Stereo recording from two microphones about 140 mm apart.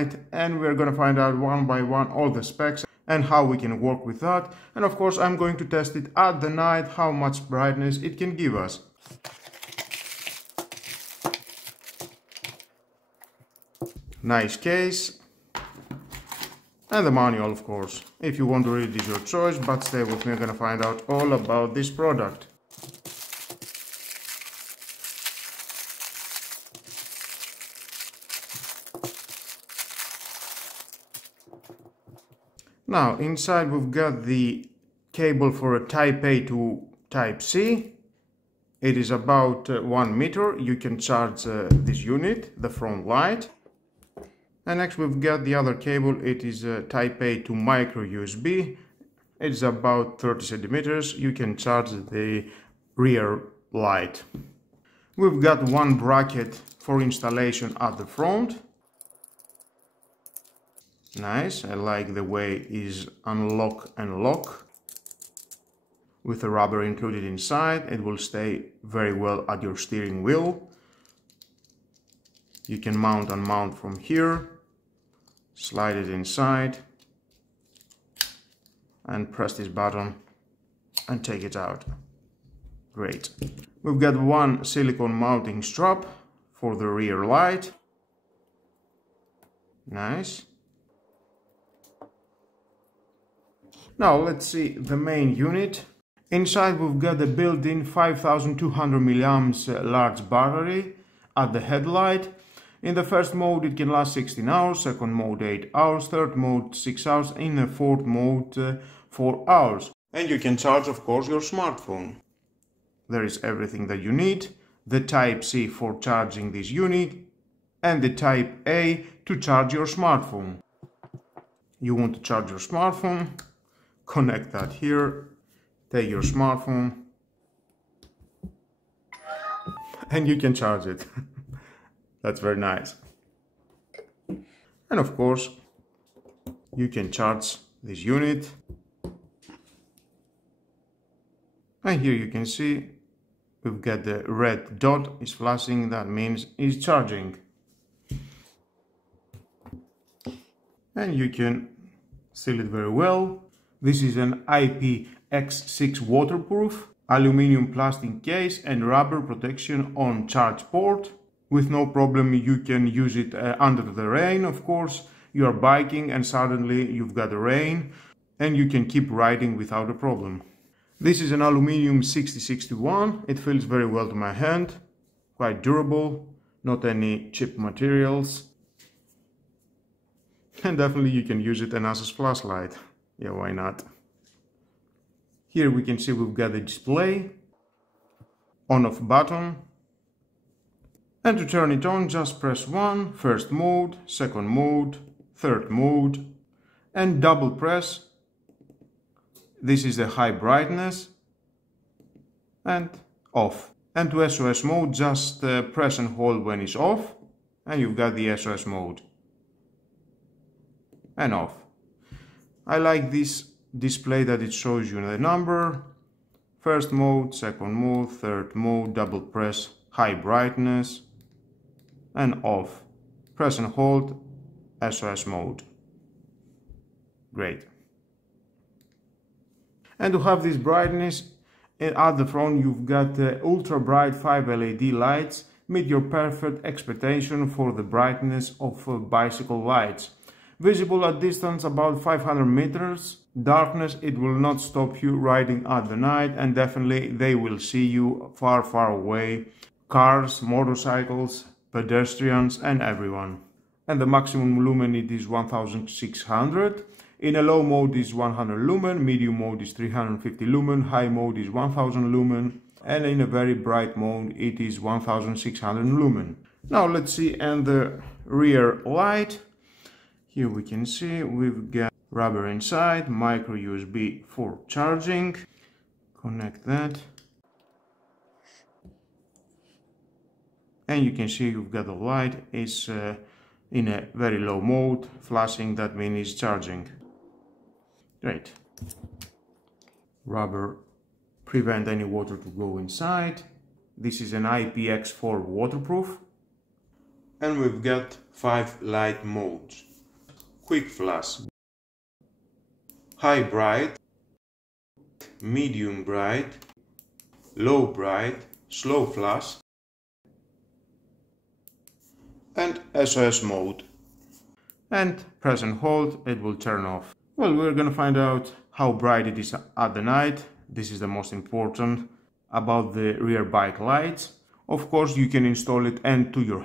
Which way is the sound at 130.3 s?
10° right (ahead or behind).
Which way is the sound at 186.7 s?
15° right (ahead or behind).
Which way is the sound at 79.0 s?
5° left (ahead or behind).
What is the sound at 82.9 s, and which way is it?
Speech, centre (ahead or behind).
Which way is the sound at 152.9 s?
10° right (ahead or behind).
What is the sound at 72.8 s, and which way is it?
Speech, centre (ahead or behind).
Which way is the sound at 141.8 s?
Centre (ahead or behind).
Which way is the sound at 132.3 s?
15° right (ahead or behind).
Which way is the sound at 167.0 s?
Centre (ahead or behind).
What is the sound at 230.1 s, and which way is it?
A man's voice, 15° right (ahead or behind).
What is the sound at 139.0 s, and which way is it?
Bouncing, 15° right (ahead or behind).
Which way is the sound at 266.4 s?
Centre (ahead or behind).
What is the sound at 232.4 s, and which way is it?
A man's voice, 20° right (ahead or behind).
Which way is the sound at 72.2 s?
5° right (ahead or behind).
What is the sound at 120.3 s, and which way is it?
Speech, 25° right (ahead or behind).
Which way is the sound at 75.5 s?
Centre (ahead or behind).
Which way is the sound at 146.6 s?
15° right (ahead or behind).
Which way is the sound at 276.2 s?
5° right (ahead or behind).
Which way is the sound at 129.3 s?
25° right (ahead or behind).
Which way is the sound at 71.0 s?
10° right (ahead or behind).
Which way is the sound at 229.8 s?
Centre (ahead or behind).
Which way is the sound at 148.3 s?
10° right (ahead or behind).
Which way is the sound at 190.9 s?
5° right (ahead or behind).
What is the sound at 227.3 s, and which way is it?
Speech, centre (ahead or behind).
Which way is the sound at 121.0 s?
5° left (ahead or behind).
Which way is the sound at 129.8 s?
Centre (ahead or behind).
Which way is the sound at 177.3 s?
10° right (ahead or behind).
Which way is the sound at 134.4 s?
Centre (ahead or behind).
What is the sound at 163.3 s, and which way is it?
Speech, 10° right (ahead or behind).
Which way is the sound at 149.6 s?
Centre (ahead or behind).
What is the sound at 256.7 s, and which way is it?
Speech, 15° right (ahead or behind).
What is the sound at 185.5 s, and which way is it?
Speech, 15° right (ahead or behind).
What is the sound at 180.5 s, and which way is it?
A man's voice, 5° right (ahead or behind).